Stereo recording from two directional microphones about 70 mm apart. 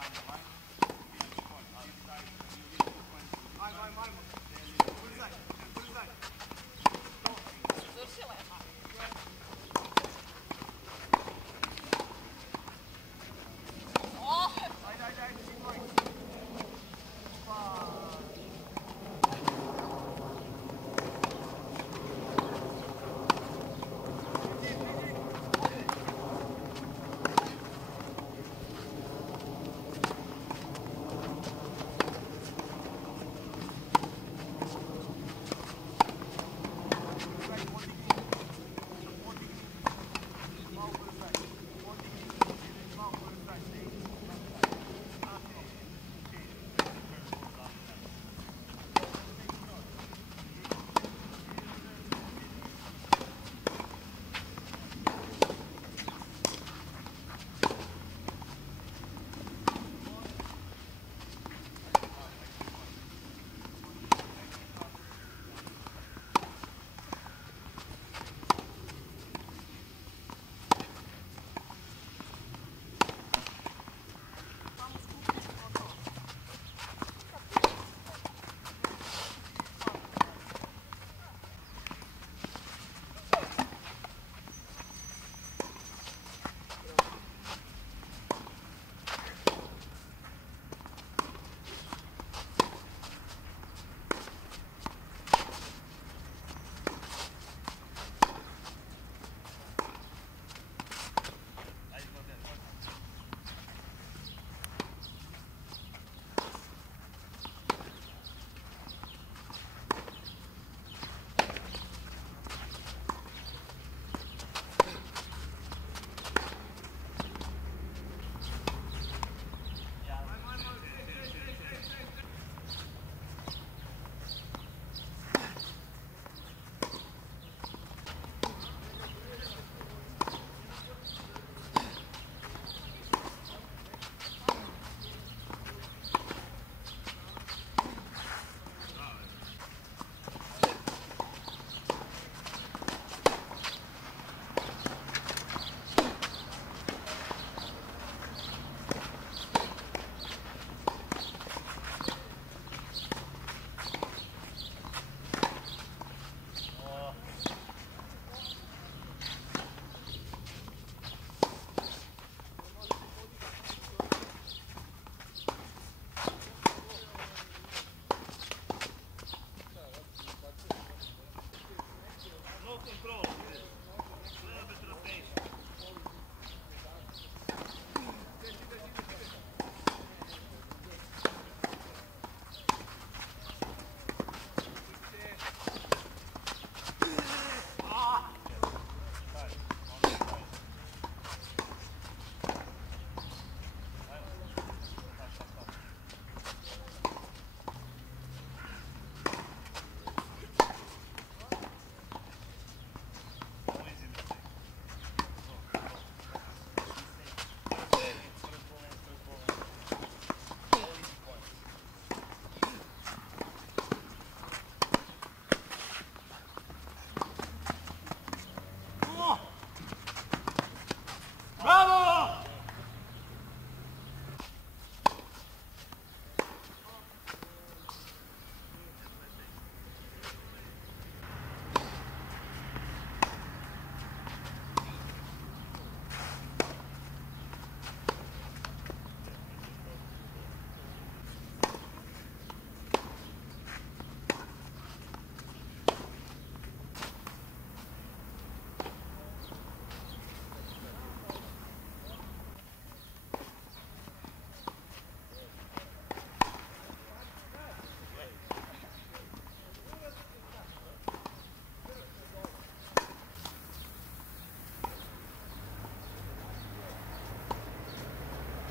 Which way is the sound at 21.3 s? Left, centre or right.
Centre.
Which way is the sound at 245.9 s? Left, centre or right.
Centre.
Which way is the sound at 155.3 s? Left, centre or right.
Left.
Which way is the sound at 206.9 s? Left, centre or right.
Centre.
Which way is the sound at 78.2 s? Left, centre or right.
Left.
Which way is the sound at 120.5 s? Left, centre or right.
Left.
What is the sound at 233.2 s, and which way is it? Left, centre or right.
Chop, left.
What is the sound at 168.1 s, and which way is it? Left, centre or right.
Walk, right.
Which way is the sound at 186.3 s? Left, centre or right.
Right.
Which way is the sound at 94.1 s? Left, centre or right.
Right.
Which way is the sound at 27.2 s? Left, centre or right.
Left.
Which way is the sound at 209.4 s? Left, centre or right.
Left.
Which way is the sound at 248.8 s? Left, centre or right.
Right.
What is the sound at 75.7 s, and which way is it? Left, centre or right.
Clip-clop, right.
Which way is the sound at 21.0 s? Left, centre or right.
Left.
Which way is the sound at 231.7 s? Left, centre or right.
Centre.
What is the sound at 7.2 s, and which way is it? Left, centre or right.
Run, right.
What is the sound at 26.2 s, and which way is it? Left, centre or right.
Walk, left.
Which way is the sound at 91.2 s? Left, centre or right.
Right.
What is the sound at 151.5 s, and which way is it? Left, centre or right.
Clip-clop, right.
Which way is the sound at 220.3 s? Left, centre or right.
Centre.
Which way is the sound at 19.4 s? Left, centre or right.
Centre.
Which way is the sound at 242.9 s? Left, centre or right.
Centre.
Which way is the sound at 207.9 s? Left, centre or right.
Centre.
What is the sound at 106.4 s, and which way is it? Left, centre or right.
Walk, right.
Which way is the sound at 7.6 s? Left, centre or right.
Right.